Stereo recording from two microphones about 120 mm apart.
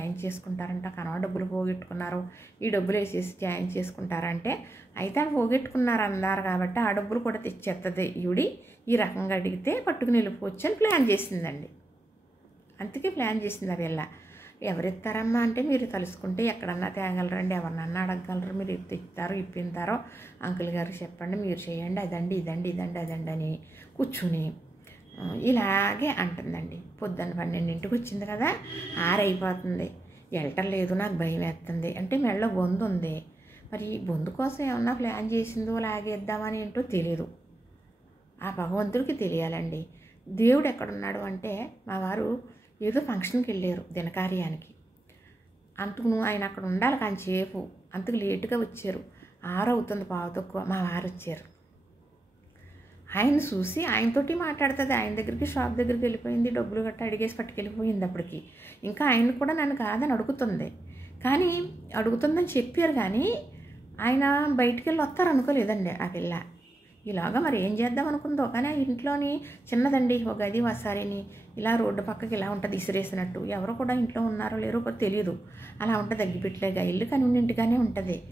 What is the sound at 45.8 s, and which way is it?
A woman's voice, 20° left (ahead or behind).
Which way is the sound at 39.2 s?
20° left (ahead or behind).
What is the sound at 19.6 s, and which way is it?
A woman's voice, 20° left (ahead or behind).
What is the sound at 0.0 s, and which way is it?
A woman's voice, 20° left (ahead or behind).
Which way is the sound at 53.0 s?
20° left (ahead or behind).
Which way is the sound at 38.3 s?
20° left (ahead or behind).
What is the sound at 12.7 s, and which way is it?
A woman's voice, 20° left (ahead or behind).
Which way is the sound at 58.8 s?
20° left (ahead or behind).